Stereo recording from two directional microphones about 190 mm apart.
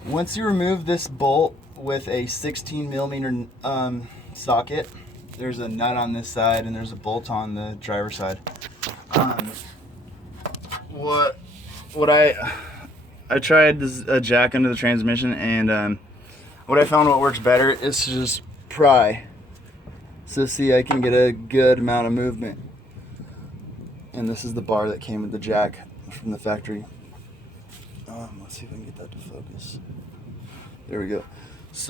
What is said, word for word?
Once you remove this bolt with a sixteen millimeter um, socket, there's a nut on this side and there's a bolt on the driver's side. Um, what what I I tried this, a jack under the transmission, and um, what I found what works better is to just pry. So see, I can get a good amount of movement. And this is the bar that came with the jack from the factory. Um, let's see if I can get that to focus. There we go. So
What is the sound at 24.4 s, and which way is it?
Speech, 10° left (ahead or behind).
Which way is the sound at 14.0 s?
5° left (ahead or behind).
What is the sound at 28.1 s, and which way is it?
Speech, centre (ahead or behind).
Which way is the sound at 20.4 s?
10° left (ahead or behind).